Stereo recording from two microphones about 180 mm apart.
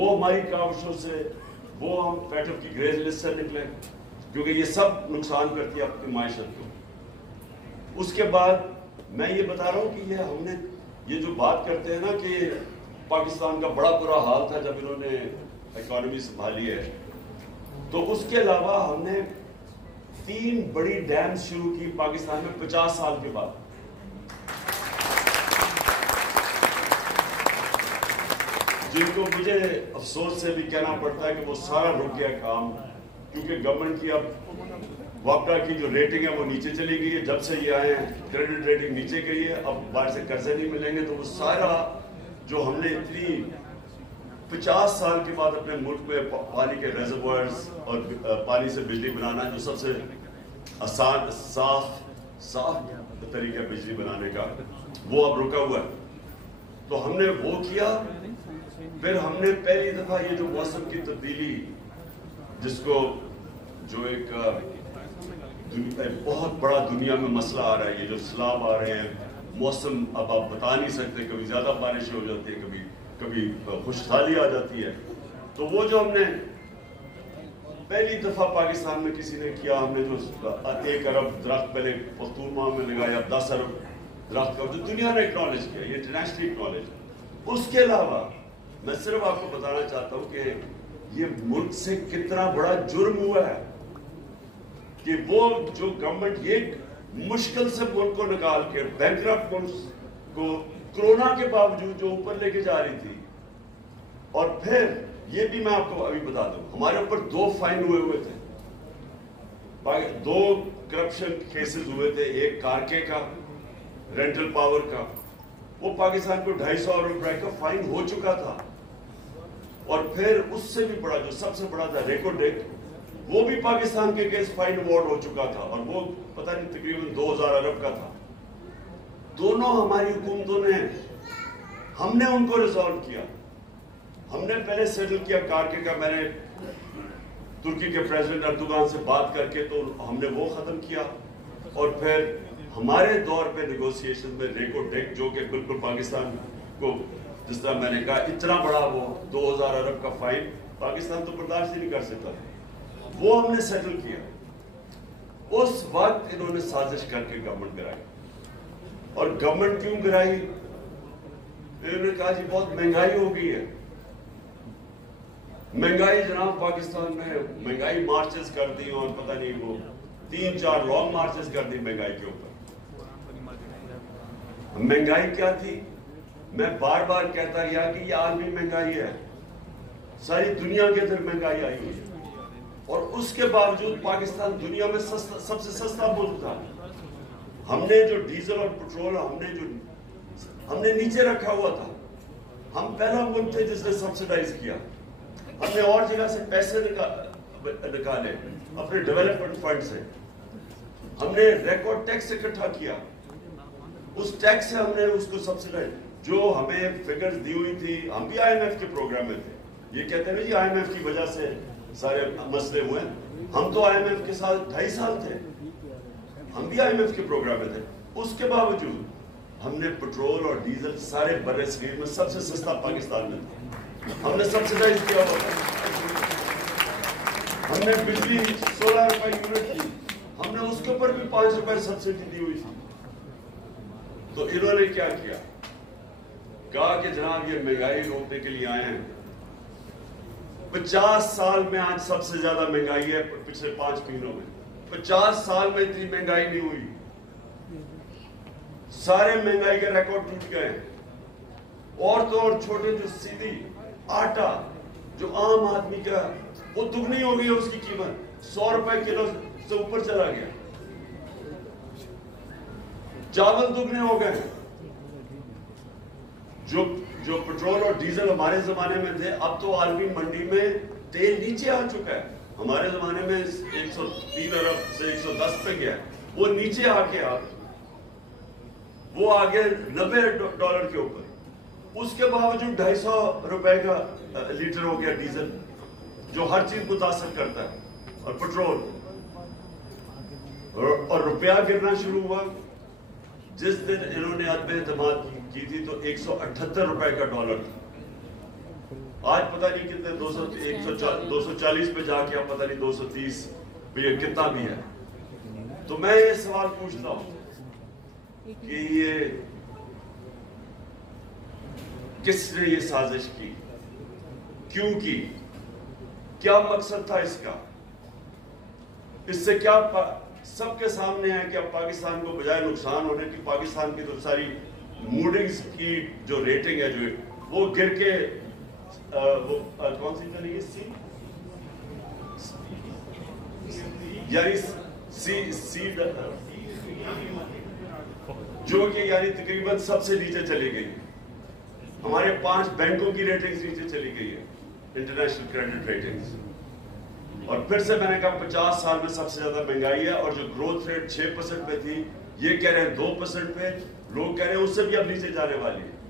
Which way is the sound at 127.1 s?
20° right (ahead or behind).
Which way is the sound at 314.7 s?
20° right (ahead or behind).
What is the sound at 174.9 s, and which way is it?
A man's voice, 15° right (ahead or behind).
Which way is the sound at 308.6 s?
20° right (ahead or behind).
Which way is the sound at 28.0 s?
30° left (ahead or behind).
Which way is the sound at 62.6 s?
20° right (ahead or behind).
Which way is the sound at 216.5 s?
20° right (ahead or behind).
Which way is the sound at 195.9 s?
20° right (ahead or behind).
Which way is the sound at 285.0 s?
20° right (ahead or behind).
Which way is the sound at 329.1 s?
15° right (ahead or behind).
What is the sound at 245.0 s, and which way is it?
A man's voice, 20° right (ahead or behind).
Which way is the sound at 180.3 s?
20° right (ahead or behind).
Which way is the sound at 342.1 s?
20° right (ahead or behind).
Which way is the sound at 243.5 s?
20° right (ahead or behind).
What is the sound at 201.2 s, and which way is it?
A man's voice, 20° right (ahead or behind).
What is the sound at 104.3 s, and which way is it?
A man's voice, 20° right (ahead or behind).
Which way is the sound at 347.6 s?
20° right (ahead or behind).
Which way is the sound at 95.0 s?
20° right (ahead or behind).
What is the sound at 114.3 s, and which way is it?
A man's voice, 20° right (ahead or behind).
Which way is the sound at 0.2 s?
20° right (ahead or behind).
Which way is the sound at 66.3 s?
20° right (ahead or behind).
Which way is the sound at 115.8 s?
20° right (ahead or behind).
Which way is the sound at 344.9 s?
20° right (ahead or behind).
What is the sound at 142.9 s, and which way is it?
A man's voice, 20° right (ahead or behind).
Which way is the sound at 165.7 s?
20° right (ahead or behind).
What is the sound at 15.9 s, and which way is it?
A man's voice, 20° right (ahead or behind).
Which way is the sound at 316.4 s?
20° right (ahead or behind).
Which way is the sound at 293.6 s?
20° right (ahead or behind).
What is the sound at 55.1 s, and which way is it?
A man's voice, 20° right (ahead or behind).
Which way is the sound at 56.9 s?
20° right (ahead or behind).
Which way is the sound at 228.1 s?
20° right (ahead or behind).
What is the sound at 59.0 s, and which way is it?
A man's voice, 20° right (ahead or behind).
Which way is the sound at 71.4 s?
20° right (ahead or behind).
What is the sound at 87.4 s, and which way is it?
A man's voice, 20° right (ahead or behind).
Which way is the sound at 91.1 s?
20° right (ahead or behind).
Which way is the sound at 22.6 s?
20° right (ahead or behind).